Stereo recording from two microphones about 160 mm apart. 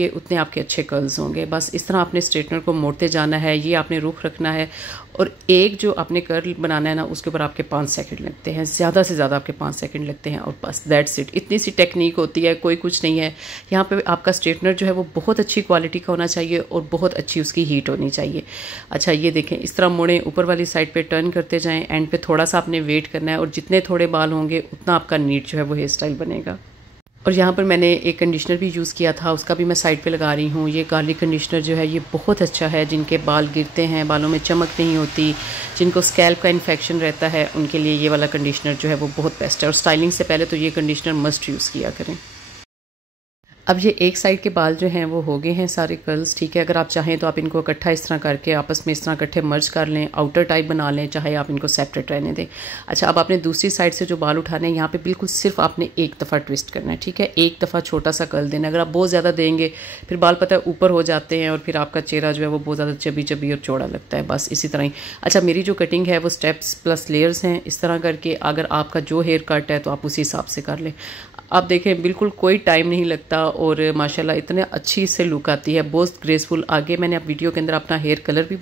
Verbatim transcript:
ये उतने आपके अच्छे कर्ल्स होंगे। बस इस तरह आपने स्ट्रेटनर को मोड़ते जाना है, ये आपने रुख रखना है और एक जो आपने कर्ल बनाना है ना उसके ऊपर आपके पाँच सेकंड लगते हैं, ज़्यादा से ज़्यादा आपके पाँच सेकंड लगते हैं और बस दैट्स इट। इतनी सी टेक्निक होती है, कोई कुछ नहीं है। यहाँ पे आपका स्ट्रेटनर जो है वो बहुत अच्छी क्वालिटी का होना चाहिए और बहुत अच्छी उसकी हीट होनी चाहिए। अच्छा ये देखें, इस तरह मुड़ें, ऊपर वाली साइड पे टर्न करते जाएं, एंड पे थोड़ा सा आपने वेट करना है और जितने थोड़े बाल होंगे उतना आपका नीट जो है वो हेयर स्टाइल बनेगा। और यहाँ पर मैंने एक कंडीशनर भी यूज़ किया था, उसका भी मैं साइड पे लगा रही हूँ। ये गार्लिक कंडीशनर जो है ये बहुत अच्छा है, जिनके बाल गिरते हैं, बालों में चमक नहीं होती, जिनको स्कैल्प का इन्फेक्शन रहता है, उनके लिए ये वाला कंडीशनर जो है वो बहुत बेस्ट है। और स्टाइलिंग से पहले तो ये कंडीशनर मस्ट यूज़ किया करें। अब ये एक साइड के बाल जो हैं वो हो गए हैं सारे कर्ल्स, ठीक है। अगर आप चाहें तो आप इनको इकट्ठा इस तरह करके आपस में इस तरह इकट्ठे मर्ज कर लें, आउटर टाइप बना लें, चाहे आप इनको सेपरेट रहने दें। अच्छा, अब आपने दूसरी साइड से जो बाल उठाने हैं यहाँ पे बिल्कुल सिर्फ आपने एक दफ़ा ट्विस्ट करना है, ठीक है। एक दफ़ा छोटा सा कर्ल देना। अगर आप बहुत ज़्यादा देंगे फिर बाल पता है ऊपर हो जाते हैं और फिर आपका चेहरा जो है वो बहुत ज़्यादा चबी चबी और चौड़ा लगता है। बस इसी तरह ही। अच्छा, मेरी जो कटिंग है वो स्टेप्स प्लस लेयर्स हैं, इस तरह करके अगर आपका जो हेयर कट है तो आप उसी हिसाब से कर लें। आप देखें बिल्कुल कोई टाइम नहीं लगता और माशाल्लाह इतने अच्छी से लुक आती है, बहुत ग्रेसफुल। आगे मैंने आप वीडियो के अंदर अपना हेयर कलर भी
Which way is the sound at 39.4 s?
15° right (ahead or behind).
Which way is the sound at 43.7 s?
15° right (ahead or behind).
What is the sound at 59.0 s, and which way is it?
Speech, 10° right (ahead or behind).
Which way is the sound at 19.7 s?
10° right (ahead or behind).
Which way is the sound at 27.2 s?
15° right (ahead or behind).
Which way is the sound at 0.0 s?
15° right (ahead or behind).